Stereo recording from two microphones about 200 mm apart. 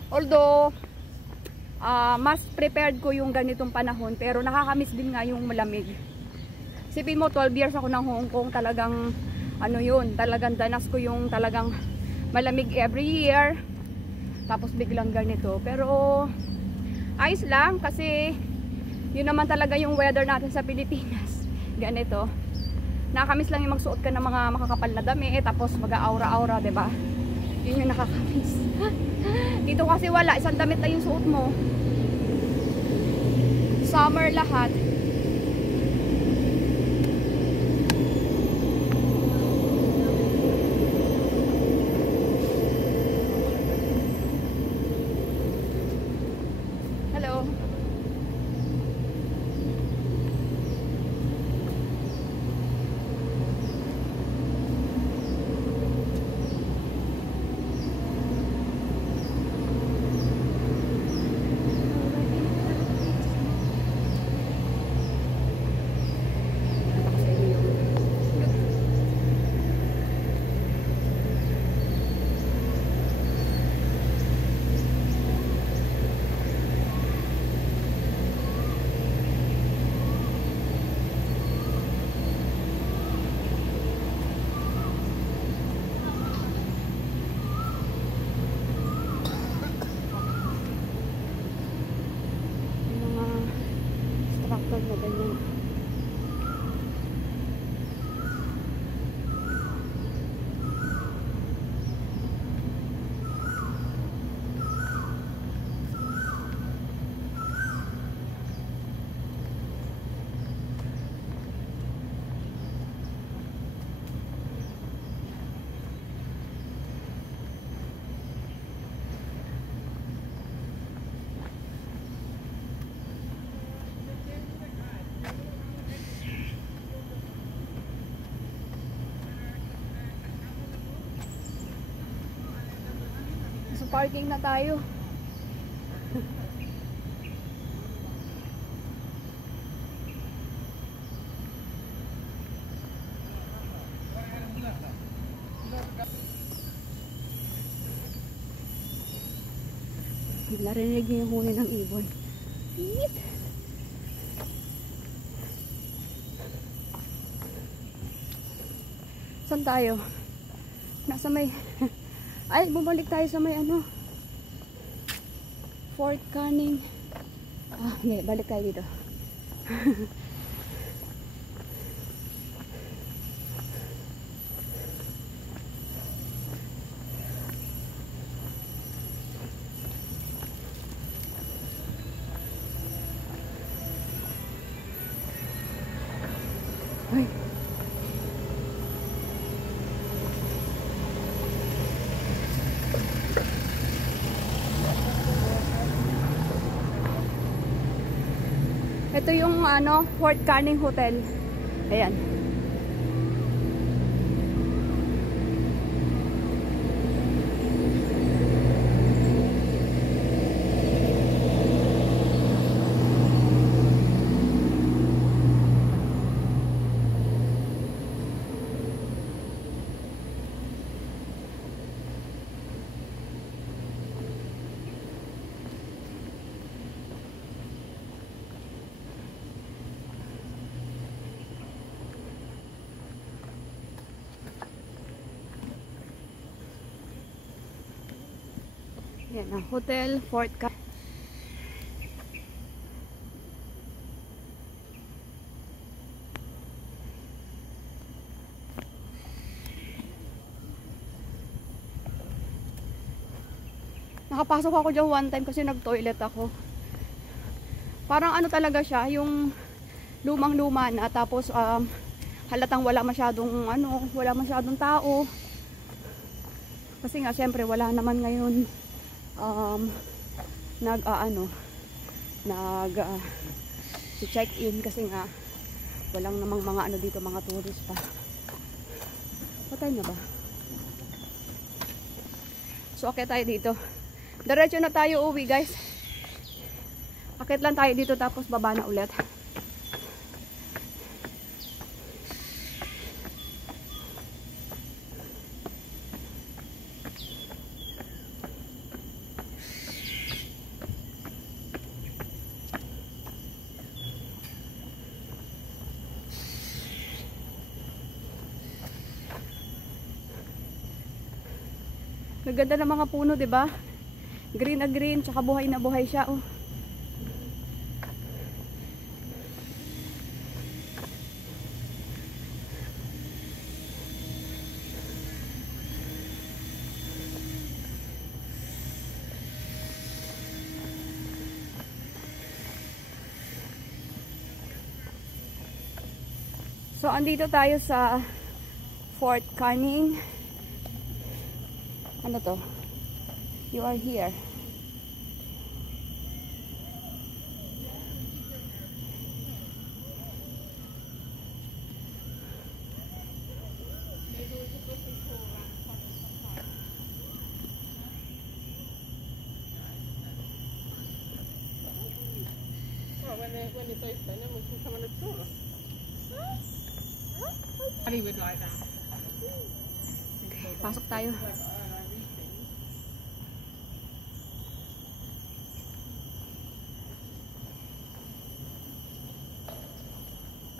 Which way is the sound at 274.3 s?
5° right (ahead or behind).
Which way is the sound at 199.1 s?
15° right (ahead or behind).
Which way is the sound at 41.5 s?
40° left (ahead or behind).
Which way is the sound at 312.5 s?
10° right (ahead or behind).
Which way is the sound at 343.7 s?
15° right (ahead or behind).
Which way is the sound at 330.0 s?
60° left (ahead or behind).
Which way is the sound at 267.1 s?
10° right (ahead or behind).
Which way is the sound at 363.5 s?
20° right (ahead or behind).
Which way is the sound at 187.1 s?
15° right (ahead or behind).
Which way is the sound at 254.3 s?
Centre (ahead or behind).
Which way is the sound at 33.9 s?
Centre (ahead or behind).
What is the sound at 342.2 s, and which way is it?
A woman's voice, 15° right (ahead or behind).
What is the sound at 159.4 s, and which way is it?
Speech, 15° right (ahead or behind).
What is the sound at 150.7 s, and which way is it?
Speech, 10° right (ahead or behind).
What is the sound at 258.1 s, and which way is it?
Speech, 5° right (ahead or behind).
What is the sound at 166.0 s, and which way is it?
Speech, 25° right (ahead or behind).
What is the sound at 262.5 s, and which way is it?
Speech, 5° right (ahead or behind).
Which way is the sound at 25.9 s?
5° right (ahead or behind).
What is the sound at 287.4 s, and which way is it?
Speech, 5° right (ahead or behind).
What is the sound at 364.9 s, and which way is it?
Speech, 10° right (ahead or behind).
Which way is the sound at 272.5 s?
5° right (ahead or behind).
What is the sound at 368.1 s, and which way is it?
Speech, 55° right (ahead or behind).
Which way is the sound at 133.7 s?
15° right (ahead or behind).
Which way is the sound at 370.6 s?
Centre (ahead or behind).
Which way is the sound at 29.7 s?
5° right (ahead or behind).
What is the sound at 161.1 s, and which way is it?
Speech, 10° right (ahead or behind).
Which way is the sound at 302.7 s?
5° right (ahead or behind).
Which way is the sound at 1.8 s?
10° right (ahead or behind).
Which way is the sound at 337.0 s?
10° right (ahead or behind).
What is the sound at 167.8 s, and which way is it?
Speech, 20° right (ahead or behind).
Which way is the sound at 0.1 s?
5° right (ahead or behind).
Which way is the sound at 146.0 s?
50° right (ahead or behind).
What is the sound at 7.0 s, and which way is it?
Speech, 5° right (ahead or behind).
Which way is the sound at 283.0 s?
Centre (ahead or behind).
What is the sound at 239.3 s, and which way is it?
Speech, 10° left (ahead or behind).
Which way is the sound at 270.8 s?
10° right (ahead or behind).